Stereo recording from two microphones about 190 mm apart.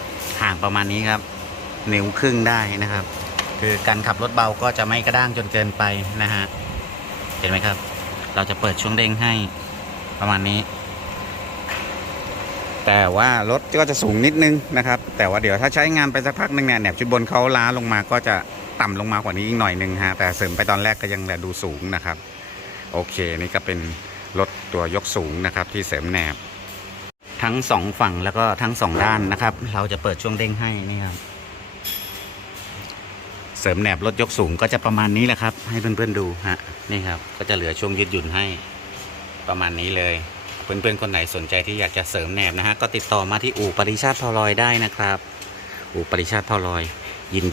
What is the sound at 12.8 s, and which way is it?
Speech, 30° right (ahead or behind).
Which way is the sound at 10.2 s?
15° right (ahead or behind).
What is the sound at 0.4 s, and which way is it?
Speech, 10° right (ahead or behind).